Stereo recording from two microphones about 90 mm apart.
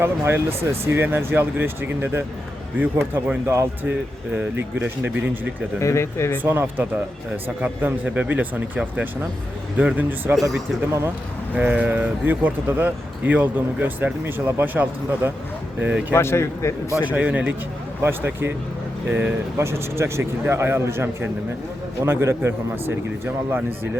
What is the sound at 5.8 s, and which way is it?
Speech, 30° left (ahead or behind).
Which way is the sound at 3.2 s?
30° right (ahead or behind).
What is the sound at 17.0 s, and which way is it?
Speech, 20° right (ahead or behind).